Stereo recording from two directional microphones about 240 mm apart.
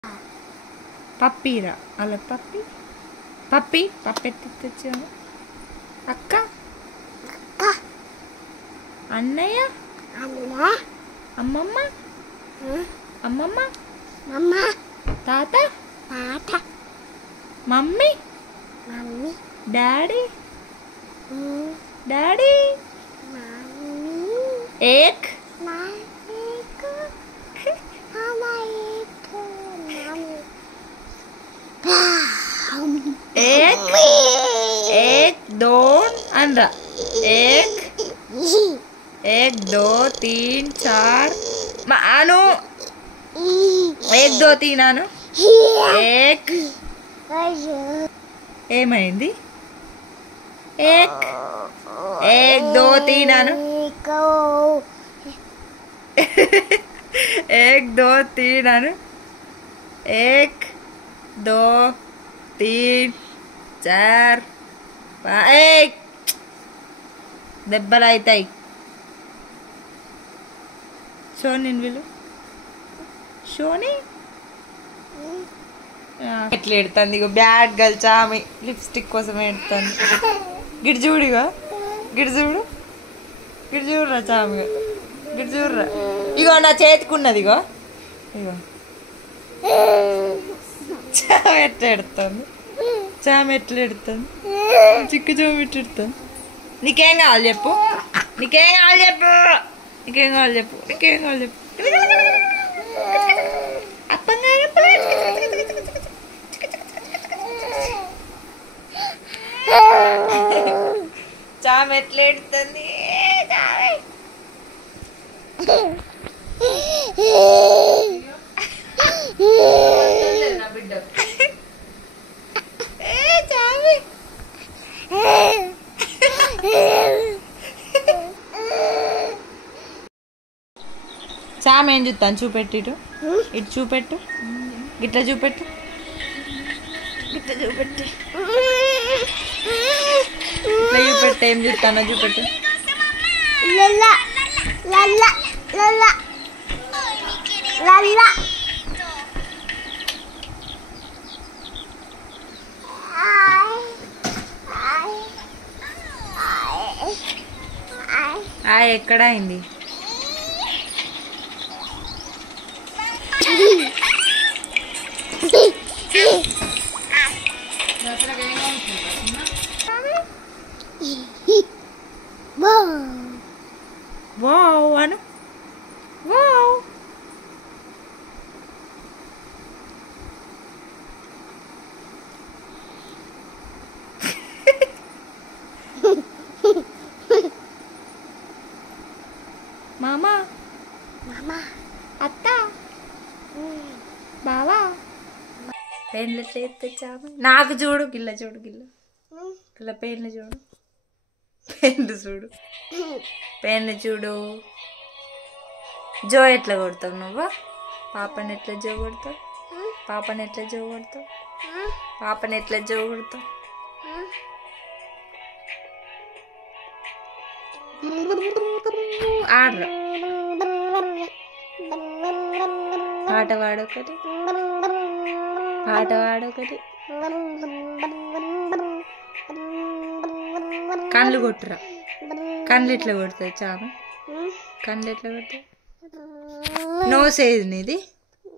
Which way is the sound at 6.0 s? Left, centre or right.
Left.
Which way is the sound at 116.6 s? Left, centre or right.
Right.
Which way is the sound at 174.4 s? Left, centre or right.
Left.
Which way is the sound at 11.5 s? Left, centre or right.
Left.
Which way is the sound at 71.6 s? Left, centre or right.
Left.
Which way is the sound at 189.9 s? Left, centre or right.
Left.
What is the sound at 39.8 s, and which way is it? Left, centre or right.
Speech, left.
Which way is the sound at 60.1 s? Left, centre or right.
Left.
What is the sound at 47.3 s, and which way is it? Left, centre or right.
A child's voice, centre.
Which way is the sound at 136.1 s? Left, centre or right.
Centre.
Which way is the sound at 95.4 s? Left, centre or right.
Left.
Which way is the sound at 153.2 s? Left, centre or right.
Centre.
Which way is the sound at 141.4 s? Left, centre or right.
Right.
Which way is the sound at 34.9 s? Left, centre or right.
Left.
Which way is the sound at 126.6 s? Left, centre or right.
Centre.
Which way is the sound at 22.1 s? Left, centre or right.
Left.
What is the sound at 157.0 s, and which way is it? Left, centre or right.
Music, centre.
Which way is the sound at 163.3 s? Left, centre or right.
Centre.